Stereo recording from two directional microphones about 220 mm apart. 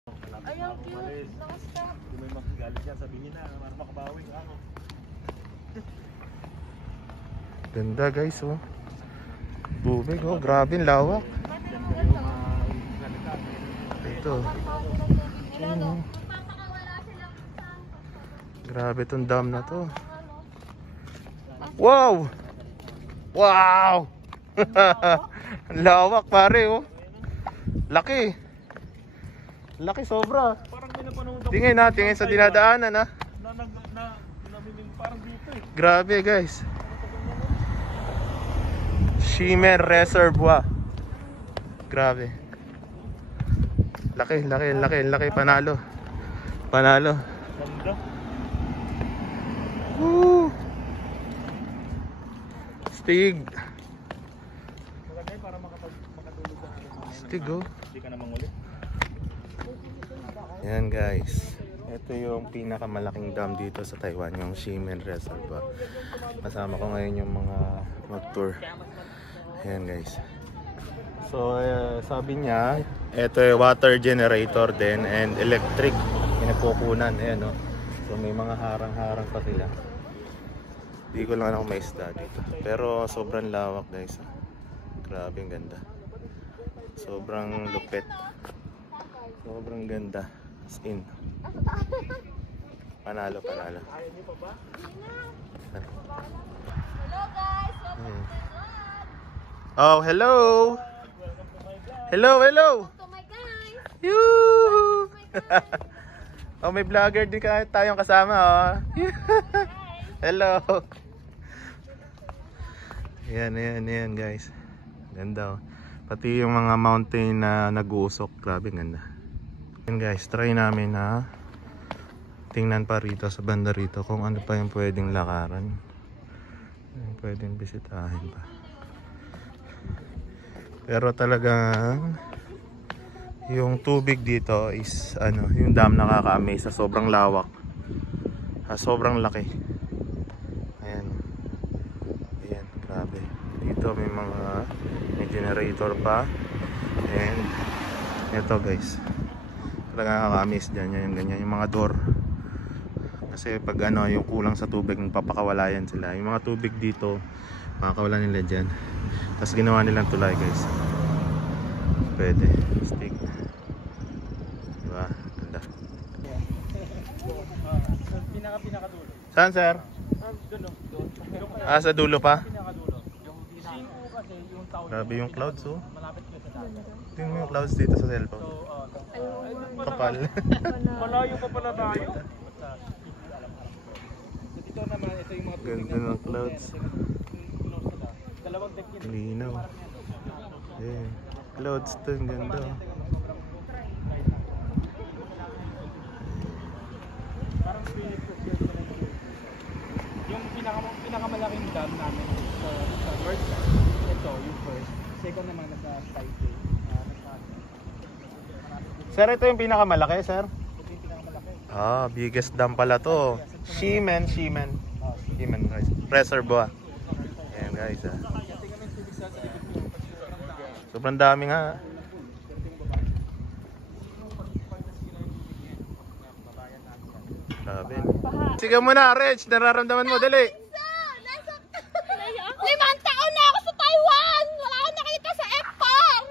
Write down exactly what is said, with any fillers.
Ayaw, cute. Naka-stop. Kung may makagalit yan, sabihin na. Para makabawi ka ako. Ganda guys, oh. Bubig, oh. Grabe, lawak. Ito. Hmm. Grabe itong dam na to. Wow! Wow! Lawak pare, oh. Laki. Laki sobra. Tingin na, tingin sa dinadaanan ha. Grabe guys. Shimmer Reservoir. Grabe. Laki, laki, laki, laki. Panalo. Panalo. Woo! Stig. Stig oh. Hindi ka na manguli. Yan guys, ito yung pinakamalaking dam dito sa Taiwan, yung Shimmer Reservoir. Kasama ko ngayon yung mga mag-tour. Ayan guys. So uh, sabi niya, ito yung water generator din and electric. Pinapukunan, ayan o. So may mga harang-harang pa sila. Hindi ko lang ako may isda dito. Pero sobrang lawak guys. Grabe ang ganda. Sobrang lupit. Sobrang ganda. In. Panalo, panalo. Hello guys, welcome to my vlog. Oh, hello. Hello, hello. Welcome to my guys. Yoo. Oh, may vlogger din ka tayong kasama, oh. Hello. Ayan, ayan, ayan guys. Ganda, oh. Pati yung mga mountain na nag-uusok, grabe ganda. Yan guys, try namin na tingnan pa rito sa banda rito kung ano pa yung pwedeng lakaran, yung pwedeng bisitahin pa. Pero talagang yung tubig dito is ano, yung dam nakaka-amaze sa sobrang lawak, ha, sobrang laki. Ayan, ayan, grabe. Dito may mga may generator pa, and ito guys, talaga nakaka-amaze dyan, yung ganyan, yung mga door. Kasi pag ano, yung kulang sa tubig, papakawala yan sila. Yung mga tubig dito, makakawala nila dyan. Tapos ginawa nilang tulay guys. Pwede, stick. Diba? Ganda. Pinaka-pinakadulo. Saan sir? Ah, sa dulo pa? Grabe yung clouds, oh. Tingnan mo yung clouds dito sa cellphone. Kapal. Malayo pa pala tayo. Dito naman, ito yung mga ganda ng clouds. Linaw. Yeah. Clouds to, ang ganda. Yung pinakamalaking dam namin sa north side, ito yung first. Second naman nasa Taipei. Sir, ito yung pinakamalaki, sir? Ito yung pinakamalaki. Ah, biggest dam pala to. Shimmer, Shimmer. Shimmer Reservoir. Ayan guys, ah. Sobrang dami nga. Sabi. Sige muna, Reg. Nararamdaman mo, dali. Limang taon na ako sa Taiwan. Wala akong nakita sa F four.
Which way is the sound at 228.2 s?
30° left (ahead or behind).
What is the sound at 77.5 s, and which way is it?
Vehicle, 20° left (ahead or behind).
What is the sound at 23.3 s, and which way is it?
Speech, 15° left (ahead or behind).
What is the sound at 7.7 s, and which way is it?
Speech, 5° left (ahead or behind).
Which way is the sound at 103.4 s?
Centre (ahead or behind).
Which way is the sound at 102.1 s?
10° left (ahead or behind).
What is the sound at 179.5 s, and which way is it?
Speech, 25° left (ahead or behind).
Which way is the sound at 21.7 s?
10° left (ahead or behind).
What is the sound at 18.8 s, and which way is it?
Speech, 10° left (ahead or behind).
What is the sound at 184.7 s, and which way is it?
Speech, 45° left (ahead or behind).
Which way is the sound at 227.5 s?
10° left (ahead or behind).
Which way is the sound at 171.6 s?
10° left (ahead or behind).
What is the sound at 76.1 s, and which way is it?
Vehicle, 25° left (ahead or behind).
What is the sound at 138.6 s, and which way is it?
Speech, 10° left (ahead or behind).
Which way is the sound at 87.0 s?
Centre (ahead or behind).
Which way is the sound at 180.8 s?
25° left (ahead or behind).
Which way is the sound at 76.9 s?
Centre (ahead or behind).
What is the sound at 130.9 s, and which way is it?
A man's voice, 20° left (ahead or behind).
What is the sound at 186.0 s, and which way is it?
Speech, 5° left (ahead or behind).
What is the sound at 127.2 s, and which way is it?
Speech, 10° left (ahead or behind).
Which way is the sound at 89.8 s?
Centre (ahead or behind).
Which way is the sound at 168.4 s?
30° left (ahead or behind).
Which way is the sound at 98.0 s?
10° left (ahead or behind).